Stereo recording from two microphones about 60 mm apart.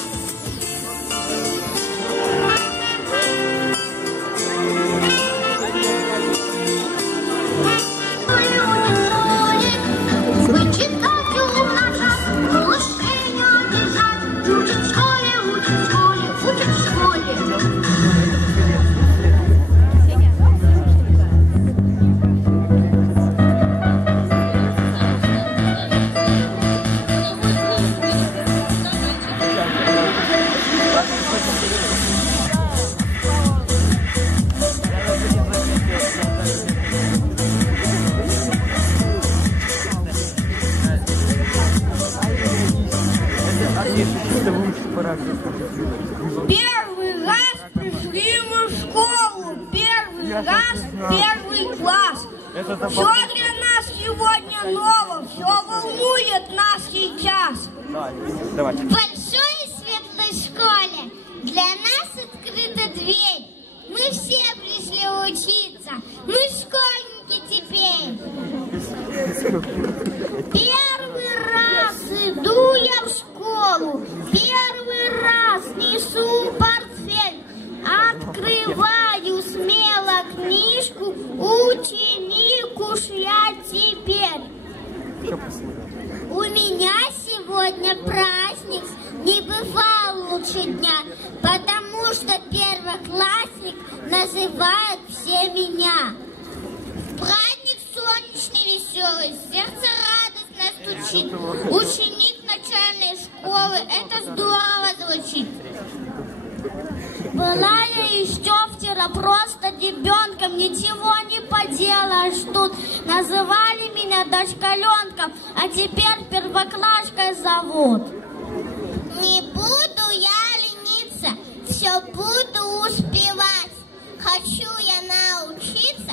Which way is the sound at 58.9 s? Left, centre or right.
Left.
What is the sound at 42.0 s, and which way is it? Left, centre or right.
Music, left.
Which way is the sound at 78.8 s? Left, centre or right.
Left.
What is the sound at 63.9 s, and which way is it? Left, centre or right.
Child singing, left.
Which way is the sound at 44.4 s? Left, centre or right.
Right.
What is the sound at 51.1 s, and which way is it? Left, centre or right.
Children playing, left.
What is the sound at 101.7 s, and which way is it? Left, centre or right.
A woman's voice, left.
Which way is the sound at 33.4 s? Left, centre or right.
Left.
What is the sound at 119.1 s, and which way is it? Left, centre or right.
Child singing, left.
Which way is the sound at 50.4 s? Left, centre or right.
Left.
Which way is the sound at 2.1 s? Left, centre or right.
Left.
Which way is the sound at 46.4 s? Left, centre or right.
Left.